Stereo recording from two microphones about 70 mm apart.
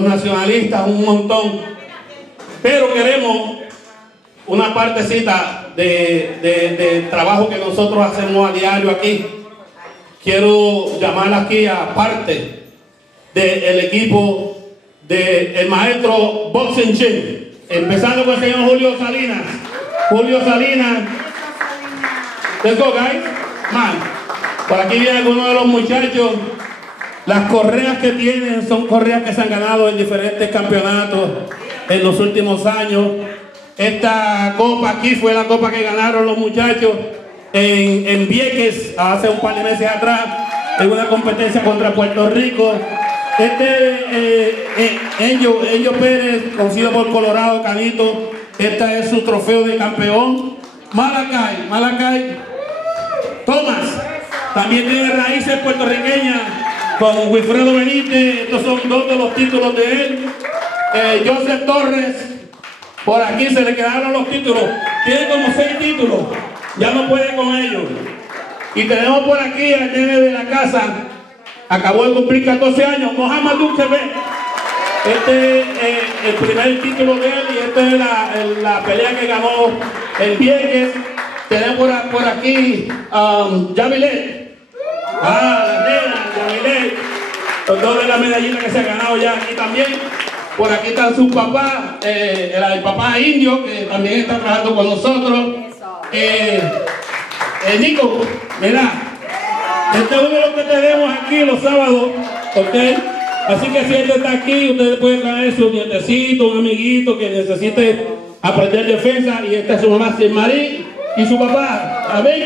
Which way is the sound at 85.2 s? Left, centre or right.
Centre.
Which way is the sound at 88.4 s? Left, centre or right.
Centre.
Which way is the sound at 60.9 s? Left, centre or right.
Centre.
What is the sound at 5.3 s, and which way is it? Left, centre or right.
A man's voice, centre.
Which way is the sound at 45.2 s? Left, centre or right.
Left.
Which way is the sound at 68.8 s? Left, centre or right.
Centre.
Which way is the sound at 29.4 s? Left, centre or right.
Left.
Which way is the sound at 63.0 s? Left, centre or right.
Right.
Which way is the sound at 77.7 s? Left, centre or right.
Centre.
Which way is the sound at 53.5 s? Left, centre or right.
Left.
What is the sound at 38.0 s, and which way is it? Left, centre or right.
A man's voice, left.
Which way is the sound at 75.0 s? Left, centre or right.
Centre.